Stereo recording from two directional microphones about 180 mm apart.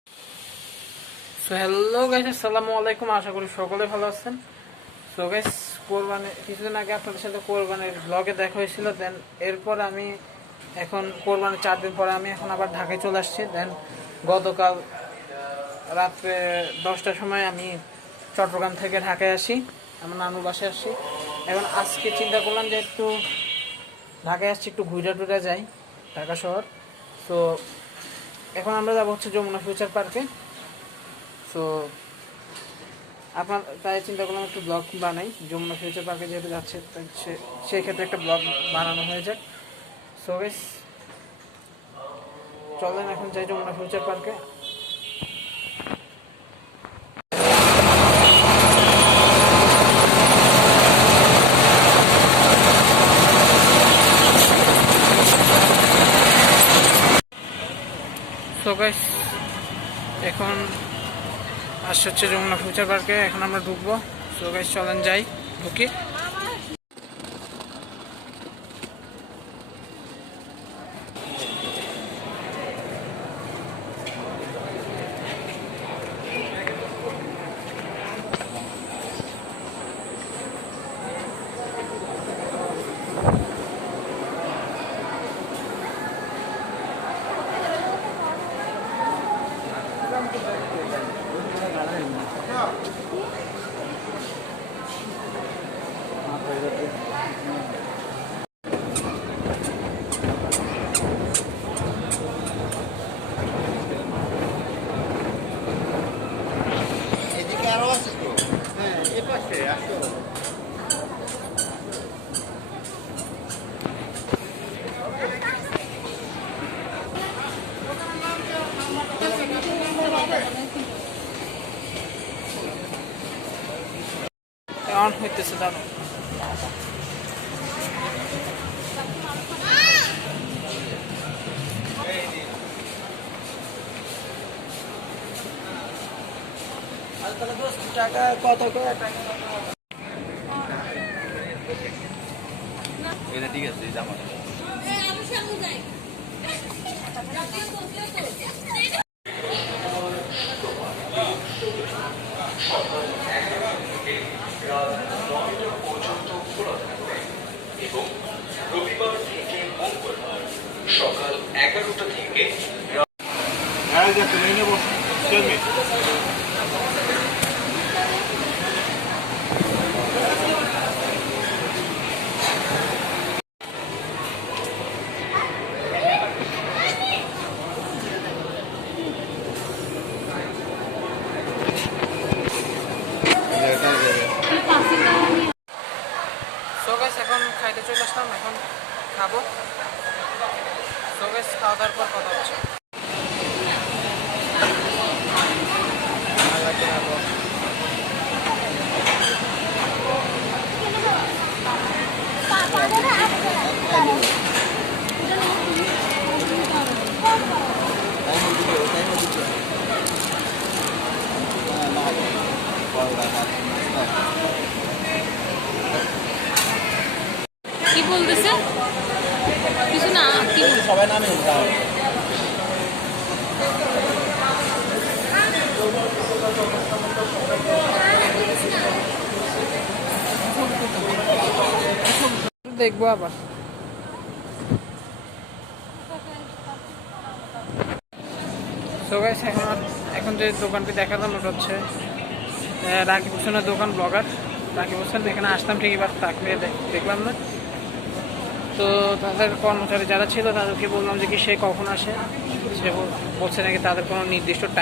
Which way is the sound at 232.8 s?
20° right (ahead or behind).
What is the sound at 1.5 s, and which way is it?
Speech, 5° right (ahead or behind).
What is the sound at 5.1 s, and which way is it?
Speech, 10° right (ahead or behind).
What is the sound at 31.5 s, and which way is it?
Speech, 20° right (ahead or behind).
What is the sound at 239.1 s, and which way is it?
Speech, 15° right (ahead or behind).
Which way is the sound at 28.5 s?
15° right (ahead or behind).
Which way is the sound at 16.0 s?
15° right (ahead or behind).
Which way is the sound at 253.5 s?
15° right (ahead or behind).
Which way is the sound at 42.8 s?
15° right (ahead or behind).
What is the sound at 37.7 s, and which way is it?
Speech, 10° right (ahead or behind).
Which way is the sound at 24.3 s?
15° right (ahead or behind).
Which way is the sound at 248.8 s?
20° right (ahead or behind).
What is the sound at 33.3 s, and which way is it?
Speech, 15° right (ahead or behind).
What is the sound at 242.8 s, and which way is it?
Speech, 10° right (ahead or behind).